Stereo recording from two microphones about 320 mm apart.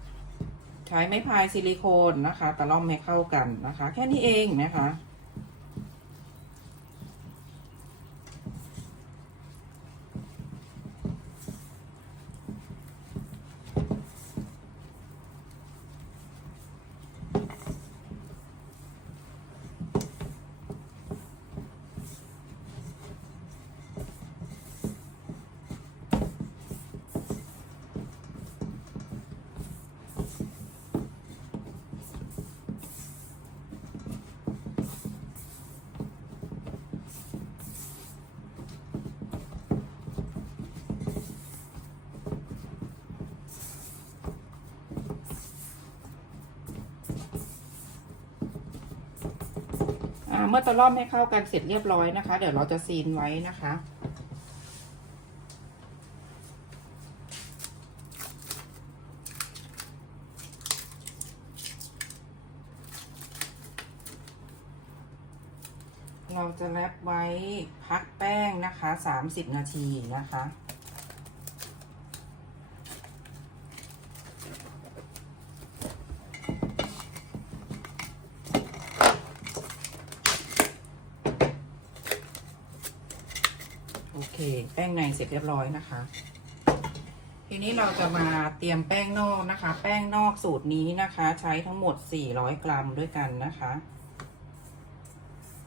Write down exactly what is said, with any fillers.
ใช้ไม้พายซิลิโคนนะคะตะล่อมให้เข้ากันนะคะแค่นี้เองนะคะเมื่อตะล่อมให้เข้ากันเสร็จเรียบร้อยนะคะเดี๋ยวเราจะซีนไว้นะคะเราจะแรปไว้พักแป้งนะคะสามสิบนาทีนะคะโอเคแป้งในเสร็จเรียบร้อยนะคะทีนี้เราจะมาเตรียมแป้งนอกนะคะแป้งนอกสูตรนี้นะคะใช้ทั้งหมดสี่ร้อยกรัมด้วยกันนะคะ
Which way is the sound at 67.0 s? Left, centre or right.
Centre.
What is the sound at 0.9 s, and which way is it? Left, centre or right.
Speech, centre.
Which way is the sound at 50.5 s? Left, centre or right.
Centre.